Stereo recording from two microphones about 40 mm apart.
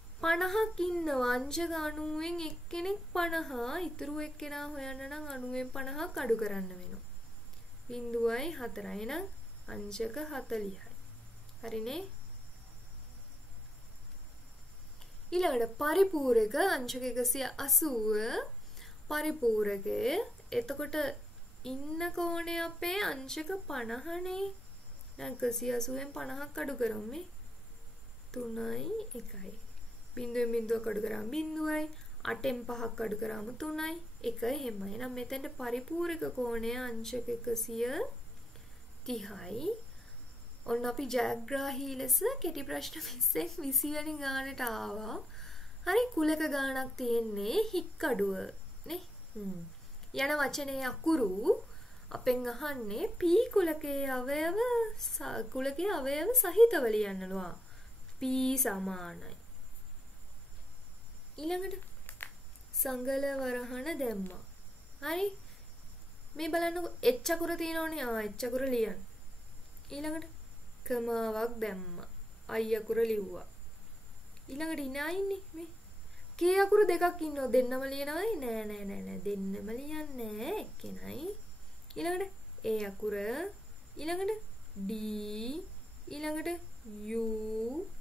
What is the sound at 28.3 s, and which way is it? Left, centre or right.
A woman's voice, centre.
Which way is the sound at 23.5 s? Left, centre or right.
Centre.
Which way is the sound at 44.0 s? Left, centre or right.
Centre.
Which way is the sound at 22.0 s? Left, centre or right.
Centre.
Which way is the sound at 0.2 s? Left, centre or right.
Centre.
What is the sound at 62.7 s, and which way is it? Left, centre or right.
A woman's voice, centre.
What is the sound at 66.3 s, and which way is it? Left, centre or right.
A woman's voice, centre.